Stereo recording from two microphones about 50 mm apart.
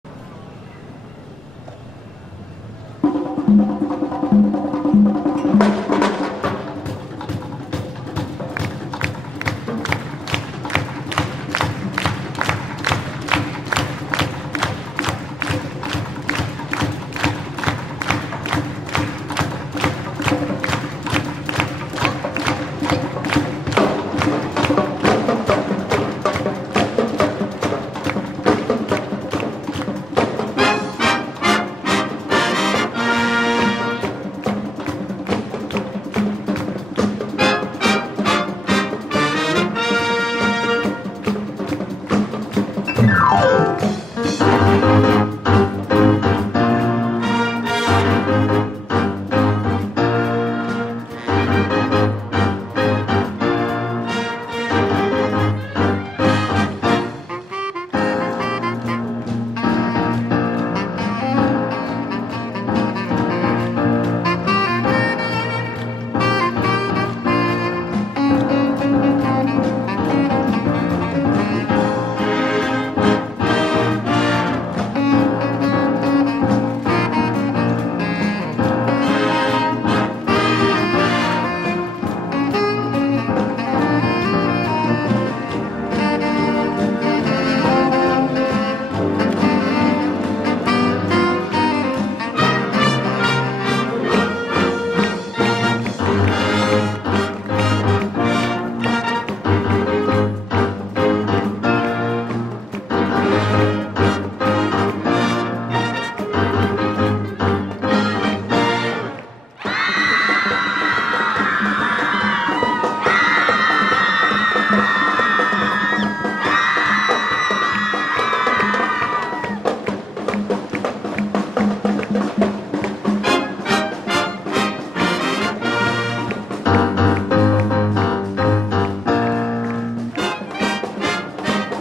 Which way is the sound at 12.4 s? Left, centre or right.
Centre.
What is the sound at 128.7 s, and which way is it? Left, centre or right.
Music, left.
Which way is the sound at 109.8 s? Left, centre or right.
Centre.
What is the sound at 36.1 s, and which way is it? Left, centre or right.
Music, centre.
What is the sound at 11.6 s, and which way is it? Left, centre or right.
Crowd, centre.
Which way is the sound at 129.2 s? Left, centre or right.
Left.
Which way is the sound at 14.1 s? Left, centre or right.
Centre.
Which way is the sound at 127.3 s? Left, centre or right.
Left.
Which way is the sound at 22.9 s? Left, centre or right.
Centre.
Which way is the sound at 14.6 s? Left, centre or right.
Centre.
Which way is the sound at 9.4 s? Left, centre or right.
Centre.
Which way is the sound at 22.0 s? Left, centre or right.
Right.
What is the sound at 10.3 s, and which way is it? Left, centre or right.
Music, centre.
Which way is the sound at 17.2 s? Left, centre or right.
Centre.